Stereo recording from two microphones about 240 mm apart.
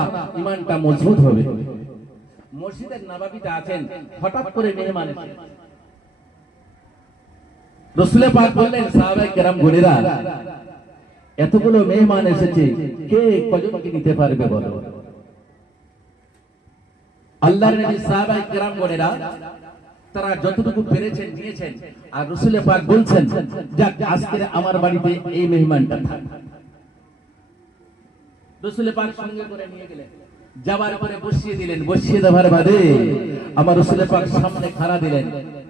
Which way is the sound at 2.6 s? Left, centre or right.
Left.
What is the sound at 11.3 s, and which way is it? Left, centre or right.
A man's voice, left.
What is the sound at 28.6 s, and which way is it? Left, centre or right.
A man's voice, left.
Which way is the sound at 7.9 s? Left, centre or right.
Left.